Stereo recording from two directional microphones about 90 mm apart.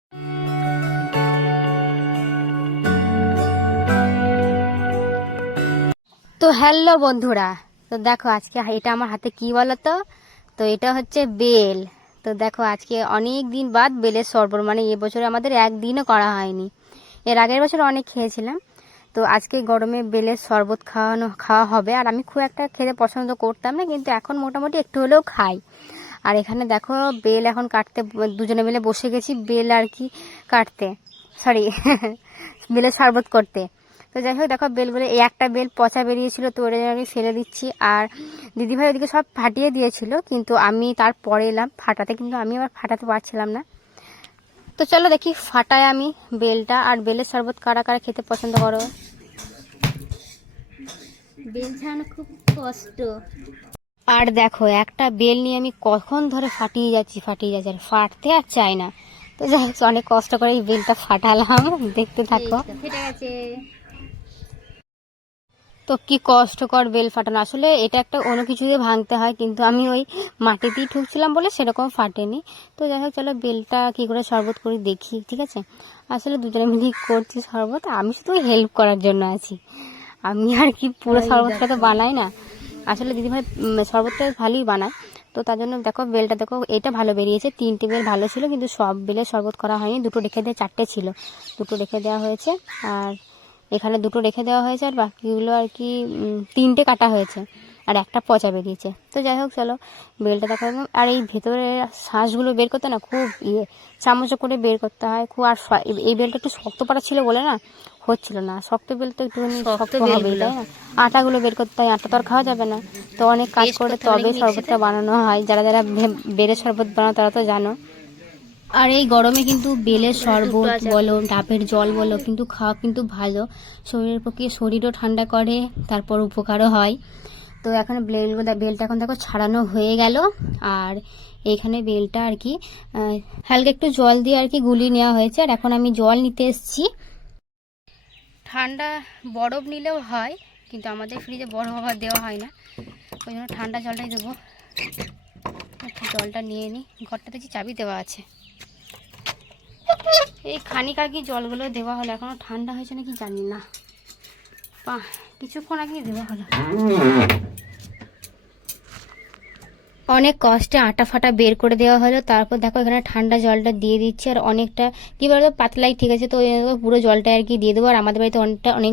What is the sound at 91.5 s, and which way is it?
Speech, 10° left (ahead or behind).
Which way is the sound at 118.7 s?
90° left.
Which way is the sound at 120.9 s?
90° left.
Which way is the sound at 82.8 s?
15° left (ahead or behind).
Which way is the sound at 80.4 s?
20° left (ahead or behind).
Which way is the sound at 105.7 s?
30° left (ahead or behind).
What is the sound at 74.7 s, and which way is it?
Speech, 45° left (ahead or behind).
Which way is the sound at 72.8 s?
30° left (ahead or behind).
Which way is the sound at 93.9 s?
45° left (ahead or behind).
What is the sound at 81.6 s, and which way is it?
A woman's voice, 45° left (ahead or behind).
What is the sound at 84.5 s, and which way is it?
Speech, 30° left (ahead or behind).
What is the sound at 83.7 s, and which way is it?
Speech, 35° left (ahead or behind).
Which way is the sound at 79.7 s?
30° left (ahead or behind).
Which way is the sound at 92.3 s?
35° left (ahead or behind).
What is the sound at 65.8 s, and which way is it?
A woman's voice, 60° left (ahead or behind).